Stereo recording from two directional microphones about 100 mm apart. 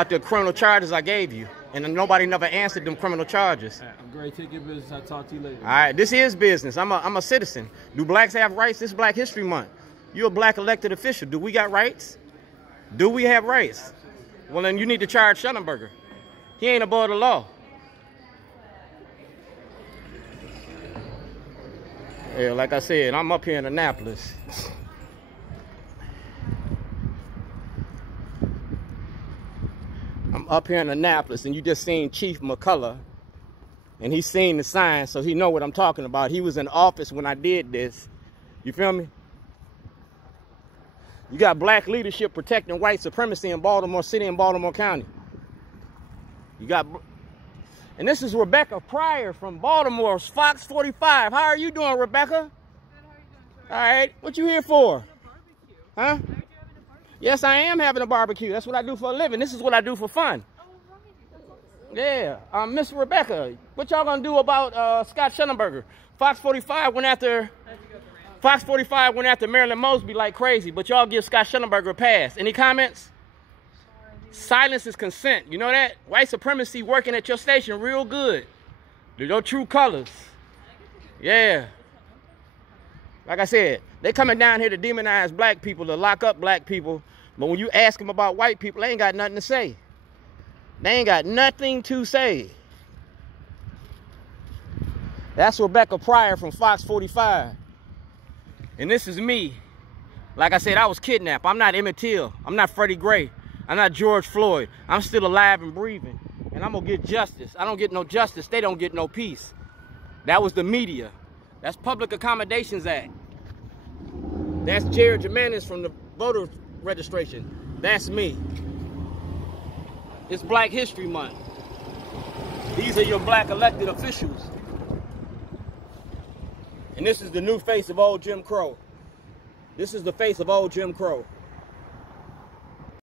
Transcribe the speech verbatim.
The criminal charges I gave you, and nobody never answered them criminal charges. Right, great, take your business. I'll talk to you later. All right, this is business. I'm a, I'm a citizen. Do blacks have rights? This is Black History Month. You're a black elected official. Do we got rights? Do we have rights? Well, then you need to charge Schellenberger. He ain't above the law. Yeah, like I said, I'm up here in Annapolis. I'm up here in Annapolis, and you just seen Chief McCullough, and he's seen the sign, so he know what I'm talking about. He was in office when I did this. You feel me? You got black leadership protecting white supremacy in Baltimore City and Baltimore County. You got, and this is Rebecca Pryor from Baltimore's Fox forty-five. How are you doing, Rebecca? Good. How are you doing, Troy? All right. What you here for? Huh? Yes, I am having a barbecue. That's what I do for a living. This is what I do for fun. Oh, right. Yeah. Um, Miss Rebecca, what y'all gonna do about uh, Scott Schellenberger? Fox forty-five went after Fox forty-five went after Marilyn Mosby like crazy, but y'all give Scott Schellenberger a pass. Any comments? Silence is consent. You know that? White supremacy working at your station real good. They're your true colors. Yeah. Like I said, they coming down here to demonize black people, to lock up black people. But when you ask them about white people, they ain't got nothing to say. They ain't got nothing to say. That's Rebecca Pryor from Fox forty-five. And this is me. Like I said, I was kidnapped. I'm not Emmett Till. I'm not Freddie Gray. I'm not George Floyd. I'm still alive and breathing. And I'm going to get justice. I don't get no justice. They don't get no peace. That was the media. That's Public Accommodations Act. That's Jared Jimenez from the voter registration. That's me. It's Black History Month. These are your black elected officials. And this is the new face of old Jim Crow. This is the face of old Jim Crow.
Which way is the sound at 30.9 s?
40° left (ahead or behind).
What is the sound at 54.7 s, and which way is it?
Speech, 65° left (ahead or behind).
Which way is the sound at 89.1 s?
30° left (ahead or behind).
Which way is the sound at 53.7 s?
30° left (ahead or behind).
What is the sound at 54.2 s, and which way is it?
Speech, 55° left (ahead or behind).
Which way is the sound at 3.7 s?
35° left (ahead or behind).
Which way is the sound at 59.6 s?
20° left (ahead or behind).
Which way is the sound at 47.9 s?
30° left (ahead or behind).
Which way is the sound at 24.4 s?
50° left (ahead or behind).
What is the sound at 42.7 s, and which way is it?
Speech, 25° left (ahead or behind).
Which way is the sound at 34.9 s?
40° left (ahead or behind).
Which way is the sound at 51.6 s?
55° left (ahead or behind).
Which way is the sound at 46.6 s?
15° left (ahead or behind).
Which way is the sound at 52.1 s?
30° left (ahead or behind).